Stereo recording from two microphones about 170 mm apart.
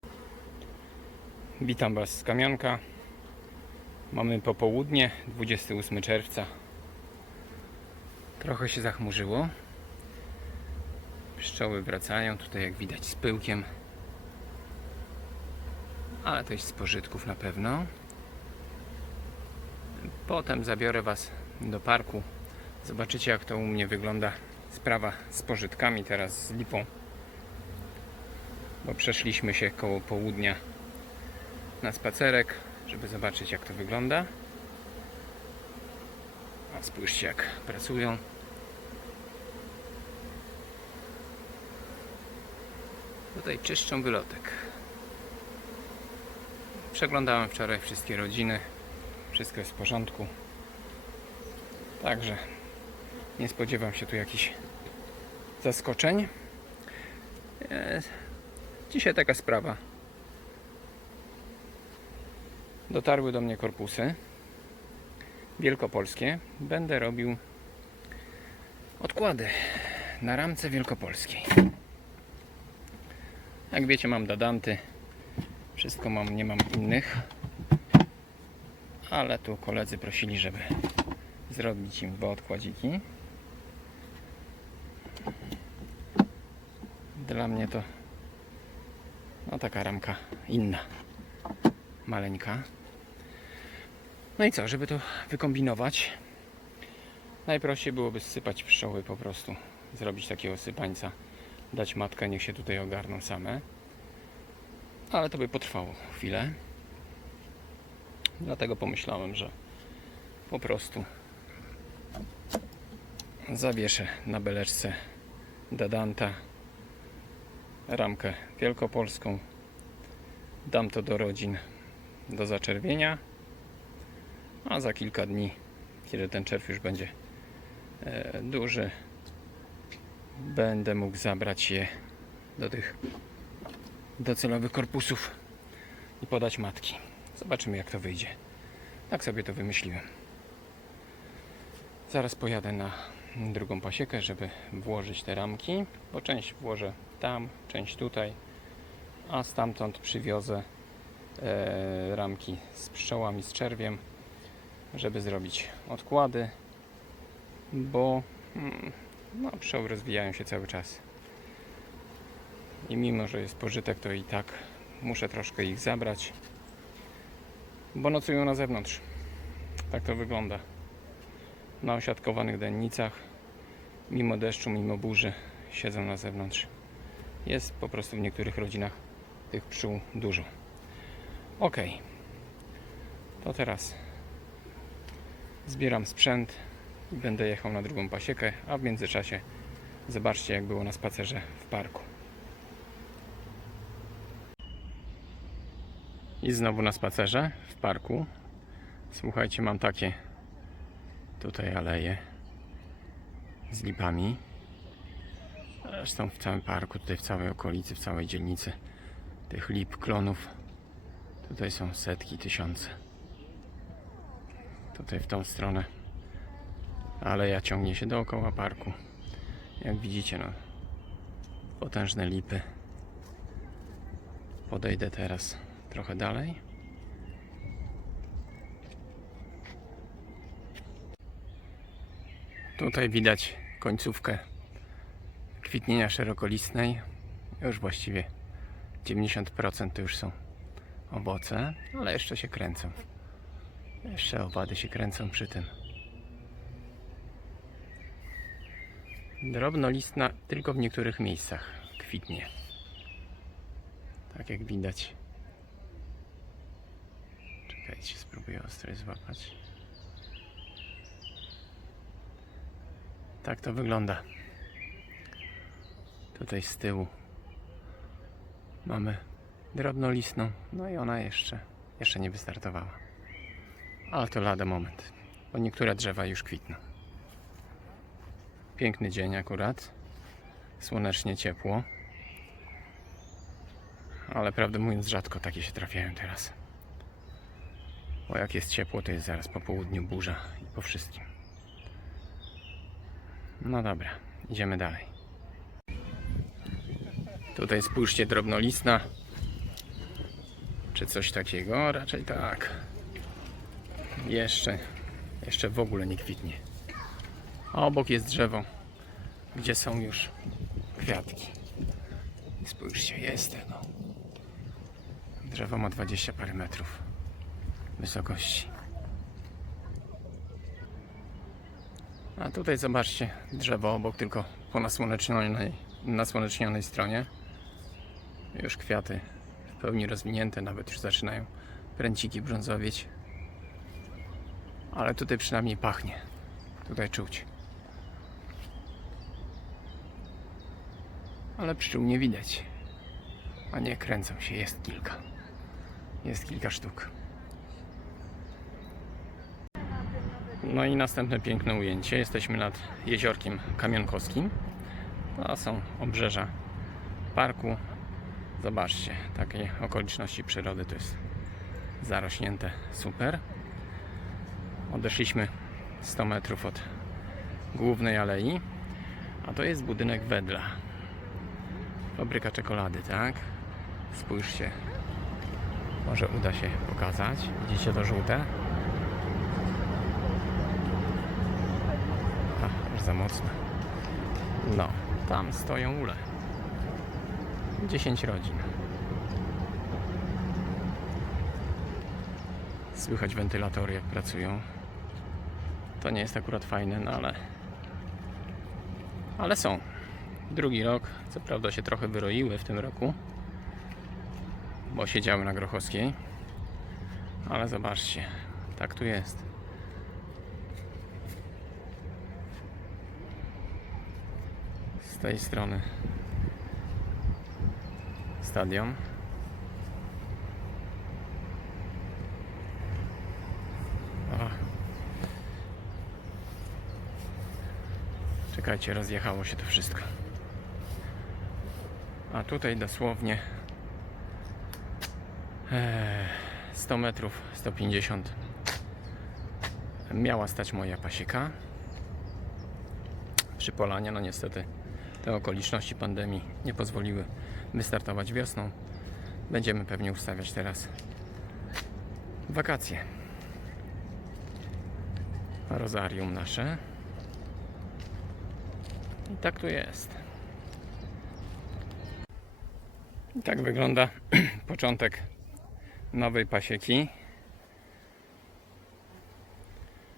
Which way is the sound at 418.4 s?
10° right (ahead or behind).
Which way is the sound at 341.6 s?
5° right (ahead or behind).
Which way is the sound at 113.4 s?
10° right (ahead or behind).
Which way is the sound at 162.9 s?
5° right (ahead or behind).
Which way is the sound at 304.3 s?
5° right (ahead or behind).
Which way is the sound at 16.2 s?
5° right (ahead or behind).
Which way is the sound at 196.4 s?
5° right (ahead or behind).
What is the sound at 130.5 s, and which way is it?
Speech, 10° right (ahead or behind).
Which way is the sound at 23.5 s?
5° right (ahead or behind).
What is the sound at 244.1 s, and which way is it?
Speech, 5° right (ahead or behind).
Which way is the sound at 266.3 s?
10° right (ahead or behind).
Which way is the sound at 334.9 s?
5° right (ahead or behind).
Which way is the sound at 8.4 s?
10° right (ahead or behind).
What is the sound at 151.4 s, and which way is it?
Speech, 10° right (ahead or behind).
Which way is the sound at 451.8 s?
5° right (ahead or behind).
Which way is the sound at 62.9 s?
Centre (ahead or behind).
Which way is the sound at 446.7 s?
10° right (ahead or behind).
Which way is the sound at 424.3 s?
15° left (ahead or behind).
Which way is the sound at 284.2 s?
5° right (ahead or behind).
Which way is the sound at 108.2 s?
5° right (ahead or behind).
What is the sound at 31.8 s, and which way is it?
Speech, 5° right (ahead or behind).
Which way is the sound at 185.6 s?
Centre (ahead or behind).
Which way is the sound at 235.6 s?
10° right (ahead or behind).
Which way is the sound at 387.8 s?
5° right (ahead or behind).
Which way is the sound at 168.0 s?
15° right (ahead or behind).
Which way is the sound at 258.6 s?
Centre (ahead or behind).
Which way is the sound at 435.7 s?
10° right (ahead or behind).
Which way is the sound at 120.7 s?
10° right (ahead or behind).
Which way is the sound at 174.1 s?
10° right (ahead or behind).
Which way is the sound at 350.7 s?
5° right (ahead or behind).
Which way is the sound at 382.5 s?
5° right (ahead or behind).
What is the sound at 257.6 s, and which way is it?
Whispering, centre (ahead or behind).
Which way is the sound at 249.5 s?
5° right (ahead or behind).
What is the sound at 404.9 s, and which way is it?
Speech, 10° right (ahead or behind).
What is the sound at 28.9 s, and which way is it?
Speech, 5° right (ahead or behind).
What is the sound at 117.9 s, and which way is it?
Speech, 10° right (ahead or behind).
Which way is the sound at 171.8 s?
5° right (ahead or behind).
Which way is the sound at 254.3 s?
Centre (ahead or behind).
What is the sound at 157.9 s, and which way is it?
Speech, 10° right (ahead or behind).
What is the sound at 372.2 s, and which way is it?
Speech, 5° right (ahead or behind).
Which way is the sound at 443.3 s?
5° right (ahead or behind).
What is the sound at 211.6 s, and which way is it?
Speech, 5° right (ahead or behind).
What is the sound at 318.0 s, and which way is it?
Speech, 5° right (ahead or behind).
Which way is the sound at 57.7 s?
5° right (ahead or behind).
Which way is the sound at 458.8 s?
Centre (ahead or behind).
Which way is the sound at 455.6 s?
5° right (ahead or behind).